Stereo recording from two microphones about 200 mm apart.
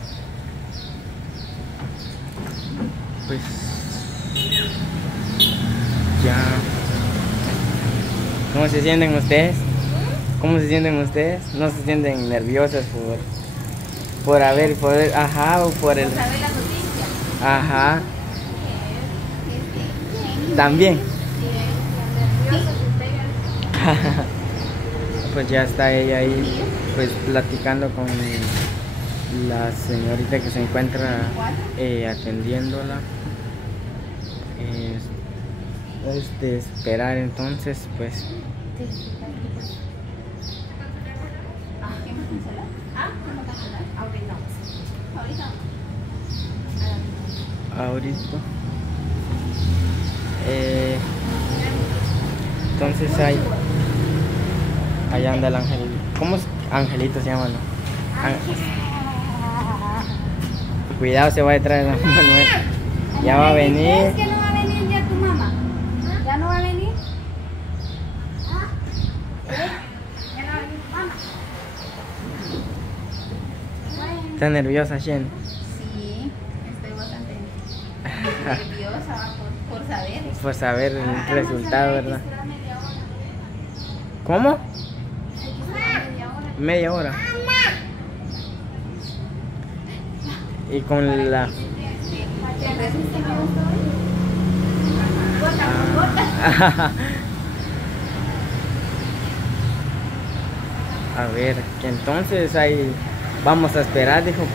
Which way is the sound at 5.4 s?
60° right (ahead or behind).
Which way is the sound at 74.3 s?
5° right (ahead or behind).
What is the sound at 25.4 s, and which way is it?
Speech, 5° left (ahead or behind).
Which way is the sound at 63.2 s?
Centre (ahead or behind).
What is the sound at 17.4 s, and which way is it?
Speech, 5° left (ahead or behind).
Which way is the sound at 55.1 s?
5° right (ahead or behind).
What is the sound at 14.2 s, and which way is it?
Speech, 5° right (ahead or behind).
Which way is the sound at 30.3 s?
5° left (ahead or behind).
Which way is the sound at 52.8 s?
Centre (ahead or behind).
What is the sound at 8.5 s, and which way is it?
Speech, centre (ahead or behind).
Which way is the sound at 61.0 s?
5° left (ahead or behind).